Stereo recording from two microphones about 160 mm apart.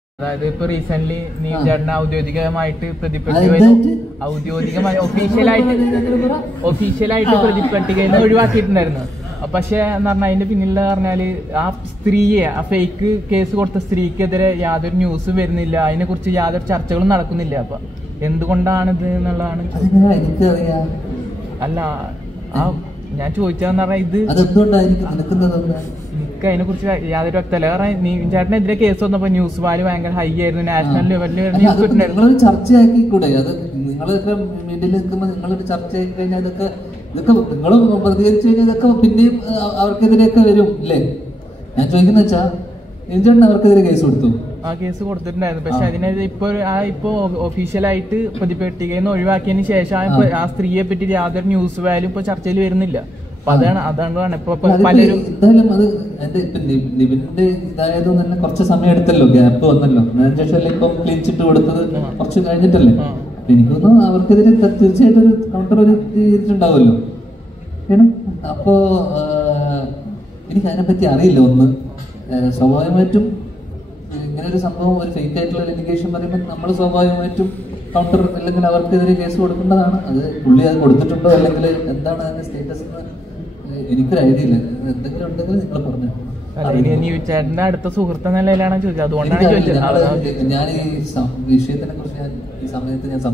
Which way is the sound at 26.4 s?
15° right (ahead or behind).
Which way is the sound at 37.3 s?
40° left (ahead or behind).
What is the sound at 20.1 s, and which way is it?
A woman's voice, 45° left (ahead or behind).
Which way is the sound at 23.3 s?
10° right (ahead or behind).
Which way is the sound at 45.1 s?
15° right (ahead or behind).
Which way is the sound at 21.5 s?
15° right (ahead or behind).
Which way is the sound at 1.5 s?
5° left (ahead or behind).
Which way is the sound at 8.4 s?
20° right (ahead or behind).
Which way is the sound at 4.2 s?
5° left (ahead or behind).